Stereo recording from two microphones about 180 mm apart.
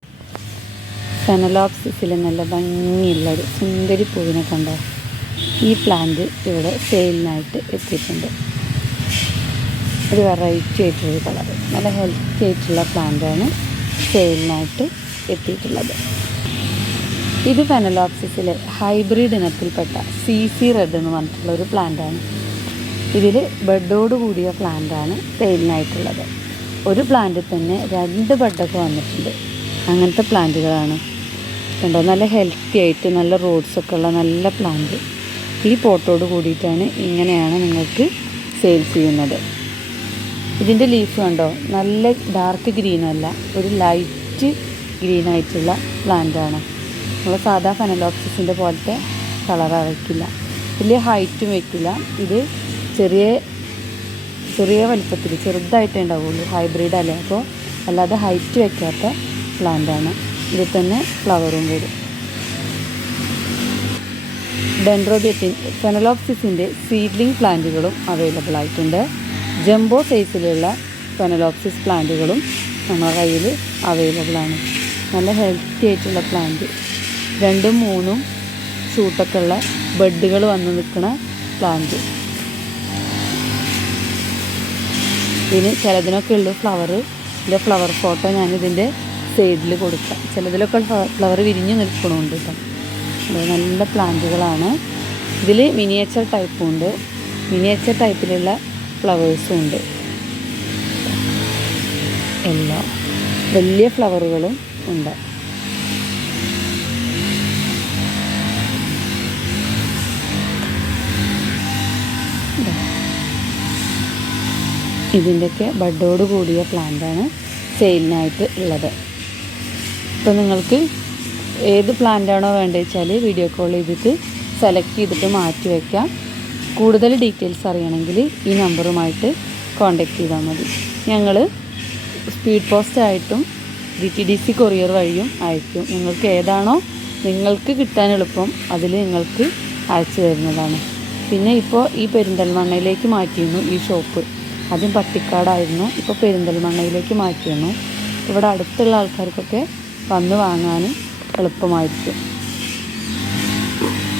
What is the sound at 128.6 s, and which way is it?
Speech, 10° right (ahead or behind).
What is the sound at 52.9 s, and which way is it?
Speech, 5° right (ahead or behind).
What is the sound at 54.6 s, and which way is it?
Speech, 20° right (ahead or behind).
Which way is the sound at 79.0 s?
Centre (ahead or behind).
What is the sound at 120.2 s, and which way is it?
Speech, centre (ahead or behind).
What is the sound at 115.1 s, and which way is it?
Speech, centre (ahead or behind).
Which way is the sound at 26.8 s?
15° right (ahead or behind).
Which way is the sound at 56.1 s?
15° right (ahead or behind).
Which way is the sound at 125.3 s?
15° right (ahead or behind).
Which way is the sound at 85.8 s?
5° right (ahead or behind).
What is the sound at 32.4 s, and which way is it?
Speech, 5° left (ahead or behind).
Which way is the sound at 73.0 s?
20° right (ahead or behind).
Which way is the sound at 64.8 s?
Centre (ahead or behind).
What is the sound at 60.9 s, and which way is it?
Speech, 15° right (ahead or behind).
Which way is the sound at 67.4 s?
20° right (ahead or behind).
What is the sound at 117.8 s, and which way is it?
Speech, centre (ahead or behind).